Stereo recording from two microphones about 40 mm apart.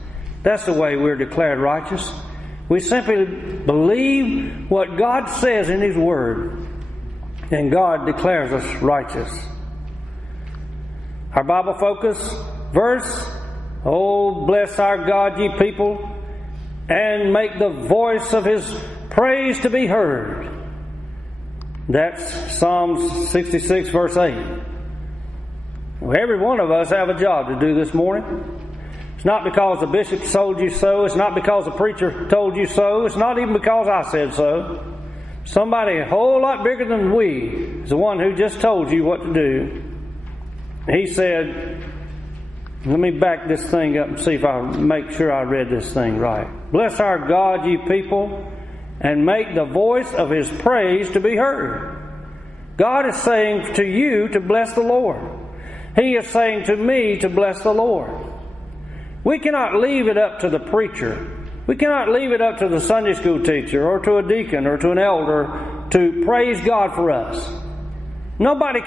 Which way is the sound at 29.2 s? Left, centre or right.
Left.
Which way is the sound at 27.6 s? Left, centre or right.
Left.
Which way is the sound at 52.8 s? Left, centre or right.
Centre.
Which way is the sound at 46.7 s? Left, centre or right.
Left.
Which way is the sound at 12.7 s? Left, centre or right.
Left.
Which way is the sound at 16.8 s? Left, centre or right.
Left.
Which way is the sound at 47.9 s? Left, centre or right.
Left.